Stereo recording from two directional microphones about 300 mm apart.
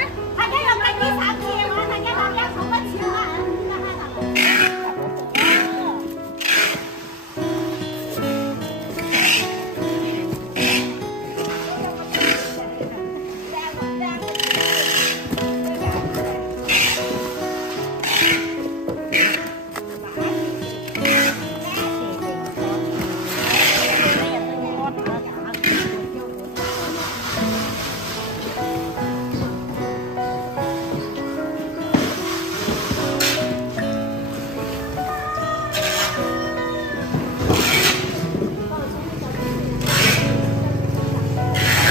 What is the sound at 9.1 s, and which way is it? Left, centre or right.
Music, right.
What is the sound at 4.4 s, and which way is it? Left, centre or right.
Music, right.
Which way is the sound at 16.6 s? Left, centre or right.
Right.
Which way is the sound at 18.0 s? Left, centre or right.
Right.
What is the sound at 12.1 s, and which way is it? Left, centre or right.
Music, right.